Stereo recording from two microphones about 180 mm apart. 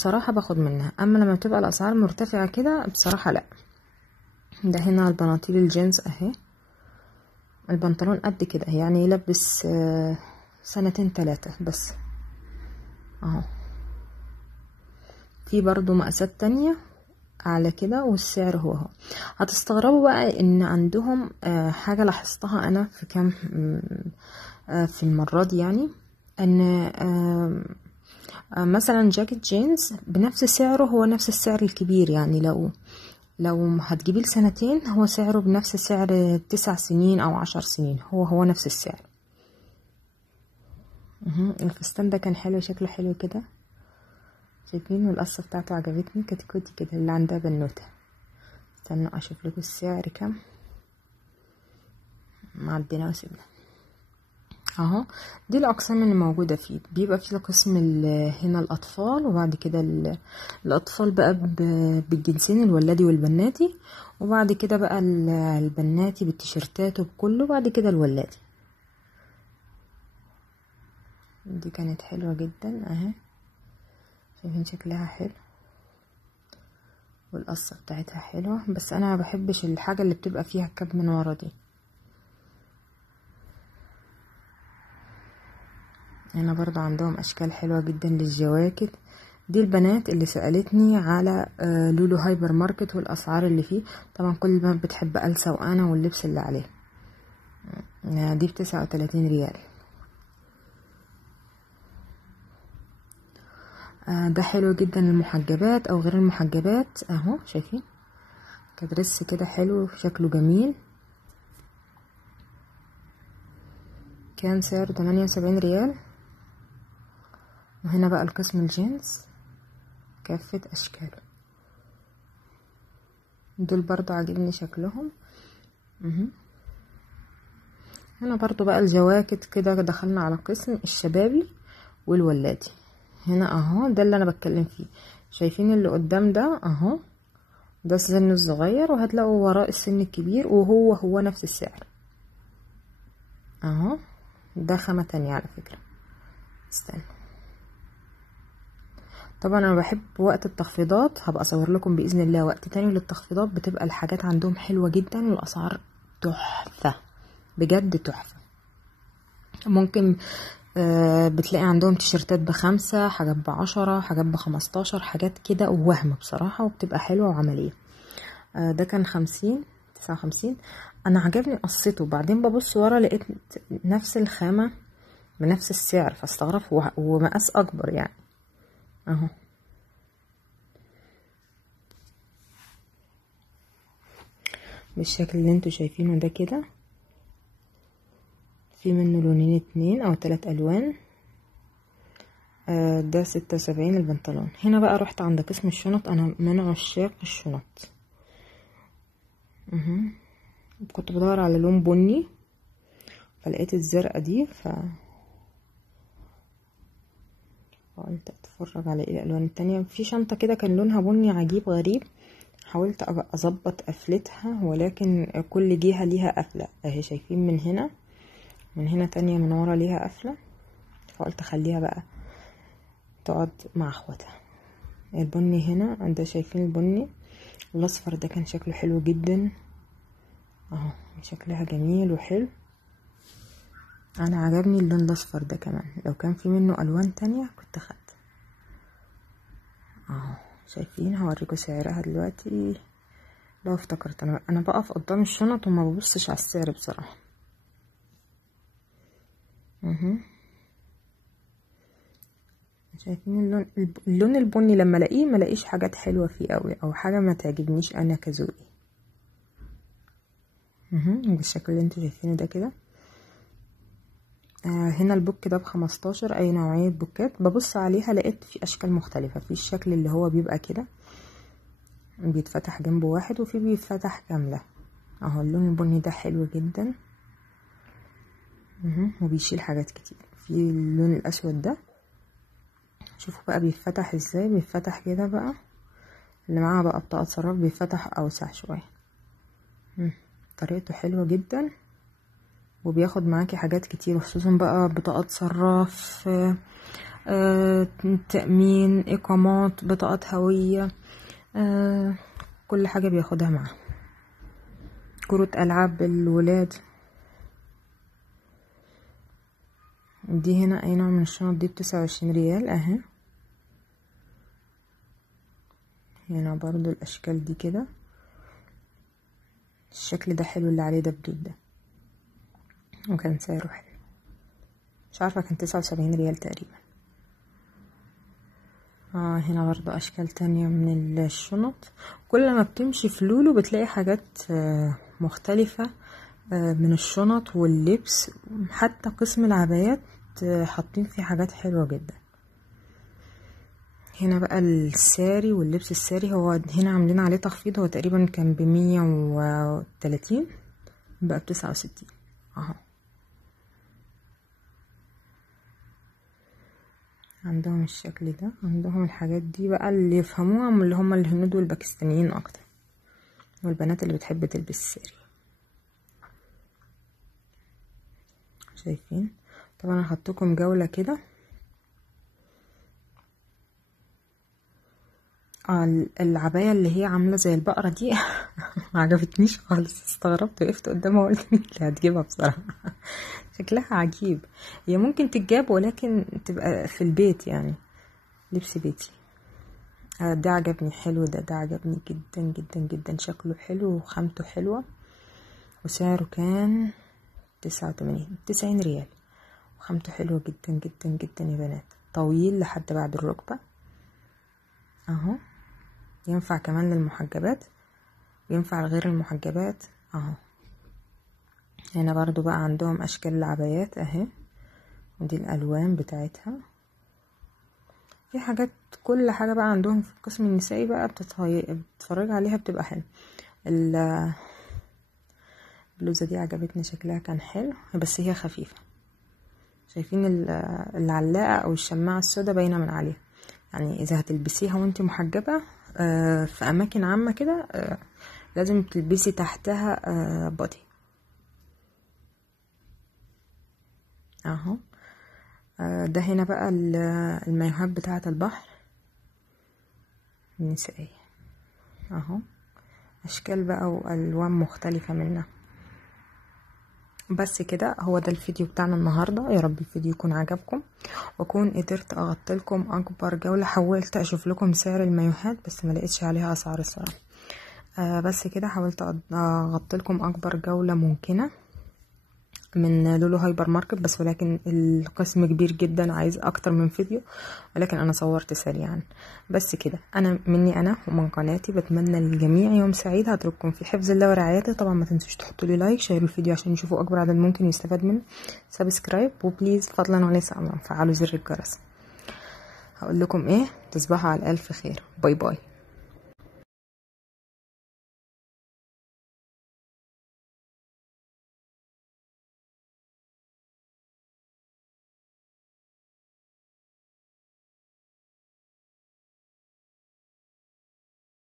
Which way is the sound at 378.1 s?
5° right (ahead or behind).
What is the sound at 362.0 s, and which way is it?
Speech, centre (ahead or behind).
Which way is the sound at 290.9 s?
5° left (ahead or behind).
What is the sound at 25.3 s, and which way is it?
Speech, centre (ahead or behind).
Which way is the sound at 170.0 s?
10° left (ahead or behind).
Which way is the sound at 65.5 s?
Centre (ahead or behind).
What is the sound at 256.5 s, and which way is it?
A man's voice, 10° left (ahead or behind).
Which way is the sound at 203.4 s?
10° left (ahead or behind).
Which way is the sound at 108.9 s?
15° left (ahead or behind).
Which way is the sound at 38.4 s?
15° right (ahead or behind).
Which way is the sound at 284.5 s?
10° left (ahead or behind).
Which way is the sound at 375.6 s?
Centre (ahead or behind).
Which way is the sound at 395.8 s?
Centre (ahead or behind).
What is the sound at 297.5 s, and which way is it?
Speech, centre (ahead or behind).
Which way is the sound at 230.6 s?
Centre (ahead or behind).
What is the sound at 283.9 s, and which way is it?
Speech, 5° right (ahead or behind).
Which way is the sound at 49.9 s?
10° left (ahead or behind).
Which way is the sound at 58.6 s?
5° left (ahead or behind).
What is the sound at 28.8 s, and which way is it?
Speech, centre (ahead or behind).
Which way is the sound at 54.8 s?
Centre (ahead or behind).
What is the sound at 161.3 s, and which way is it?
Speech, centre (ahead or behind).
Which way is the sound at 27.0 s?
15° right (ahead or behind).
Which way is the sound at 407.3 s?
Centre (ahead or behind).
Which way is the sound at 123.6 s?
15° right (ahead or behind).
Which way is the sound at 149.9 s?
10° left (ahead or behind).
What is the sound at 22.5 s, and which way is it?
Speech, 10° right (ahead or behind).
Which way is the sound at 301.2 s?
5° right (ahead or behind).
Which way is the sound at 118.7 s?
10° left (ahead or behind).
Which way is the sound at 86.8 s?
Centre (ahead or behind).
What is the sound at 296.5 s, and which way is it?
Speech, 10° right (ahead or behind).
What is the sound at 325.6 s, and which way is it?
Speech, centre (ahead or behind).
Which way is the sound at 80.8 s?
Centre (ahead or behind).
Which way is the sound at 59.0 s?
15° right (ahead or behind).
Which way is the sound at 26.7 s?
5° left (ahead or behind).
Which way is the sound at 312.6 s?
5° right (ahead or behind).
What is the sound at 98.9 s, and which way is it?
Speech, 10° left (ahead or behind).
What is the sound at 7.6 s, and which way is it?
Speech, 10° left (ahead or behind).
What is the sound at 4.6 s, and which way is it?
Speech, 15° left (ahead or behind).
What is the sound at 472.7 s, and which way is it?
Speech, centre (ahead or behind).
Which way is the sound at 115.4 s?
15° left (ahead or behind).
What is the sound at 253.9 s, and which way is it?
Speech, 5° left (ahead or behind).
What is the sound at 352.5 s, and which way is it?
Dog, centre (ahead or behind).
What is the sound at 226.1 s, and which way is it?
Speech, 10° right (ahead or behind).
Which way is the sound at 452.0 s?
Centre (ahead or behind).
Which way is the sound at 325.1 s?
Centre (ahead or behind).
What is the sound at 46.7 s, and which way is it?
Speech, 10° left (ahead or behind).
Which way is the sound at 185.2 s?
10° left (ahead or behind).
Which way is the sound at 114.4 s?
15° right (ahead or behind).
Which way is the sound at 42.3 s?
5° left (ahead or behind).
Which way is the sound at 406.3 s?
10° right (ahead or behind).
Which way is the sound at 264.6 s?
Centre (ahead or behind).